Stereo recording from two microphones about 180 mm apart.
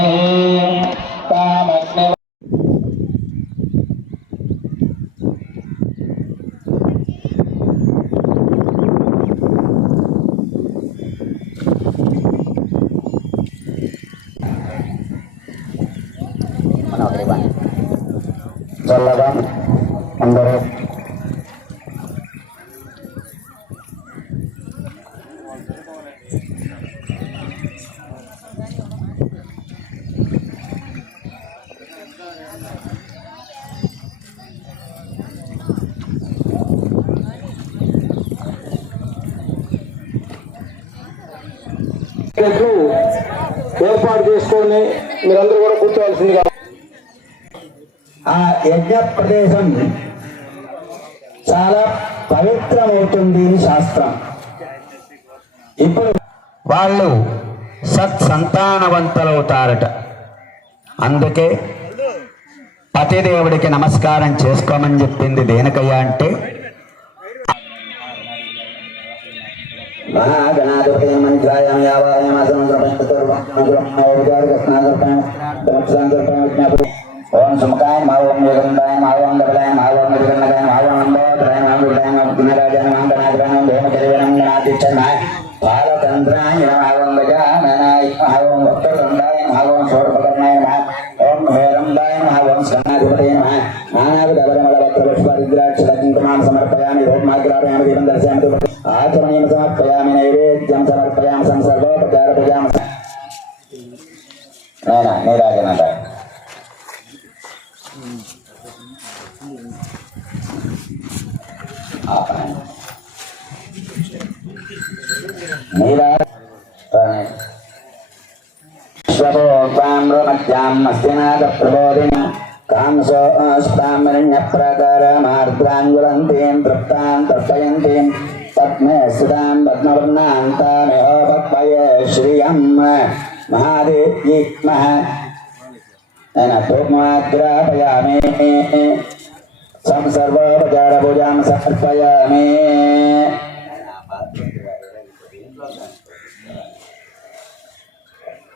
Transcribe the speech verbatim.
Jalan menurut ఏర్పాటు చేసుకొని మీరందరూ కూడా కూర్చోవాల్సిందిగా. ఆ యజ్ఞ ప్రదేశం చాలా పవిత్రమవుతుంది శాస్త్రం. ఇప్పుడు వాళ్ళు సత్సంతానవంతులవుతారట. అందుకే పతిదేవుడికి నమస్కారం చేసుకోమని చెప్పింది దేనికయ్యా అంటే ఓం సుముఖాయ మావం యోగందాయ మావం దబలాయ మావం నిర్గణగాయ మావం అంబోధరాయ మాంగుడాయ మాంగుణరాజాయ మాంగనాగ్రహం భూమచరివనం గణాతిచ్చనాయ బాలచంద్రాయ మావం గజాననాయ మావం వక్రతుండాయ మావం షోడపకర్ణాయ ఓం హేరంబాయ మావం స్కన్నాధిపతయ నానావిధవరమలవక్రపుష్పరిద్రాక్షలకింకమాన్ సమర్పయామి రోమాగ్రాపయామి దీపం దర్శయామి ఆచమనీయం సమర్పయామి నైవేద్యం సమర్పయామి సంసర్వోపచారపయామి నాయన నీరాజనంట ప్రబోధిని కాంసోస్పామరణ్యప్రకారమార్ద్రాంగులంతీం తృప్తాం తర్పయంతీం పద్మే సుధాం పద్మవర్ణాంతామిహో భక్వయే శ్రియం మహాదేవ్యై నమః. నేను ధూమాగ్రాపయామి సంసర్వోపచార పూజాం సమర్పయామి.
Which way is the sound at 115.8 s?
50° left (ahead or behind).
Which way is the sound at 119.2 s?
15° left (ahead or behind).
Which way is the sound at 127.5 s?
50° left (ahead or behind).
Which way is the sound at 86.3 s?
70° right (ahead or behind).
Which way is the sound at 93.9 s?
55° left (ahead or behind).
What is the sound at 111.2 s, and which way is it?
Livestock, 10° right (ahead or behind).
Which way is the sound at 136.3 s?
45° left (ahead or behind).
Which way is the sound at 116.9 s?
55° left (ahead or behind).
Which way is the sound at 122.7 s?
50° left (ahead or behind).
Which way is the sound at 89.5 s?
55° right (ahead or behind).